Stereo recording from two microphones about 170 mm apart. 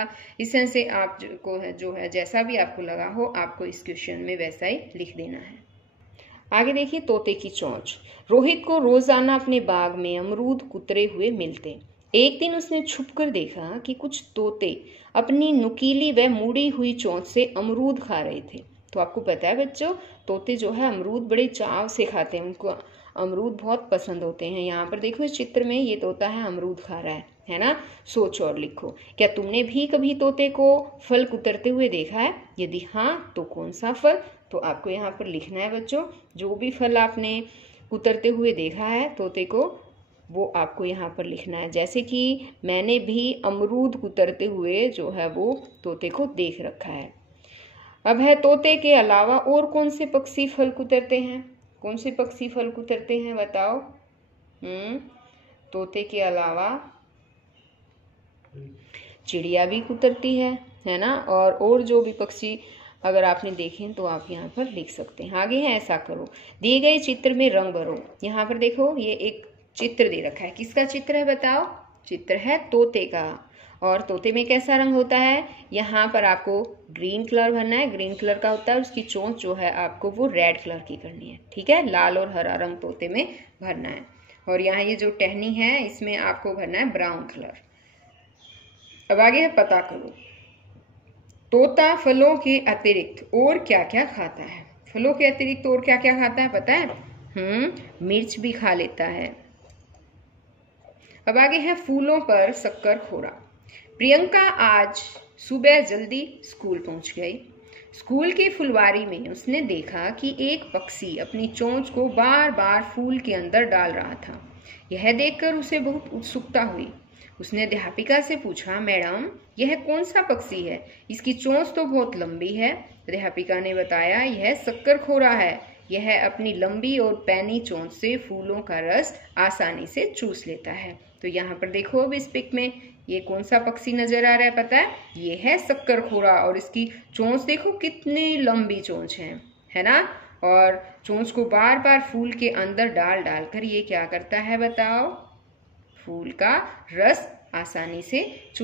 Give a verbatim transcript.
इस तरह से आप जो को है जो है जैसा भी आपको लगा हो आपको इस क्वेश्चन में वैसा ही लिख देना है। आगे देखिए तोते की चोंच। रोहित को रोजाना अपने बाग में अमरूद कुतरे हुए मिलते। एक दिन उसने छुपकर देखा कि कुछ तोते अपनी नुकीली व मुड़ी हुई चोंच से अमरूद खा रहे थे। तो आपको पता है बच्चों, तोते जो है अमरूद बड़े चाव से खाते हैं, उनको अमरूद बहुत पसंद होते हैं। यहाँ पर देखो इस चित्र में ये तोता है अमरूद खा रहा है, है ना। सोच और लिखो, क्या तुमने भी कभी तोते को फल कुतरते हुए देखा है? यदि हाँ तो कौन सा फल? तो आपको यहाँ पर लिखना है बच्चों, जो भी फल आपने कुतरते हुए देखा है तोते को वो आपको यहाँ पर लिखना है। जैसे कि मैंने भी अमरूद कुतरते हुए जो है वो तोते को देख रखा है। अब है तोते के अलावा और कौन से पक्षी फल कुतरते हैं? कौन से पक्षी फल कुतरते हैं बताओ? हम्म तोते के अलावा चिड़िया भी कुतरती है, है ना। और और जो भी पक्षी अगर आपने देखे तो आप यहाँ पर लिख सकते हैं। आगे है ऐसा करो, दिए गए चित्र में रंग भरो। यहाँ पर देखो ये एक चित्र दे रखा है, किसका चित्र है बताओ? चित्र है तोते का। और तोते में कैसा रंग होता है? यहाँ पर आपको ग्रीन कलर भरना है, ग्रीन कलर का होता है। उसकी चोंच जो है आपको वो रेड कलर की करनी है, ठीक है। लाल और हरा रंग तोते में भरना है। और यहाँ ये जो टहनी है इसमें आपको भरना है ब्राउन कलर। अब आगे है पता करो, तोता फलों के अतिरिक्त और क्या क्या खाता है? फलों के अतिरिक्त और क्या क्या खाता है पता है? हम्म मिर्च भी खा लेता है। अब आगे है फूलों पर शक्कर खोरा। प्रियंका आज सुबह जल्दी स्कूल पहुंच गई। स्कूल की फुलवारी में उसने देखा कि एक पक्षी अपनी चोंच को बार बार फूल के अंदर डाल रहा था। यह देखकर उसे बहुत उत्सुकता हुई। उसने अध्यापिका से पूछा, मैडम यह कौन सा पक्षी है? इसकी चोंच तो बहुत लंबी है। अध्यापिका ने बताया, यह शक्करखोरा है। यह अपनी लंबी और पैनी चोंच से फूलों का रस आसानी से चूस लेता है। तो यहाँ पर देखो अब इस पिक में ये कौन सा पक्षी नजर आ रहा है पता है? ये है शक्करखोरा। और इसकी चोंच देखो कितनी लंबी चोंच है, है ना। और चोंच को बार बार फूल के अंदर डाल डालकर ये क्या करता है बताओ? फूल का रस आसानी से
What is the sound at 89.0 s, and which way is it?
Speech, 55° right (ahead or behind).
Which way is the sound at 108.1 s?
55° right (ahead or behind).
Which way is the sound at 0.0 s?
50° right (ahead or behind).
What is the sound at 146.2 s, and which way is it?
Speech, 55° right (ahead or behind).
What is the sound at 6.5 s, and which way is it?
A woman's voice, 40° right (ahead or behind).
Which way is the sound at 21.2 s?
35° right (ahead or behind).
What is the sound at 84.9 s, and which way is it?
Speech, 60° right (ahead or behind).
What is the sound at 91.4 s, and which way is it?
Speech, 55° right (ahead or behind).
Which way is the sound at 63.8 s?
35° right (ahead or behind).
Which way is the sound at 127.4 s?
55° right (ahead or behind).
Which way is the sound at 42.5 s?
35° right (ahead or behind).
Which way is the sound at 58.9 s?
40° right (ahead or behind).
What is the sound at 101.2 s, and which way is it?
Speech, 55° right (ahead or behind).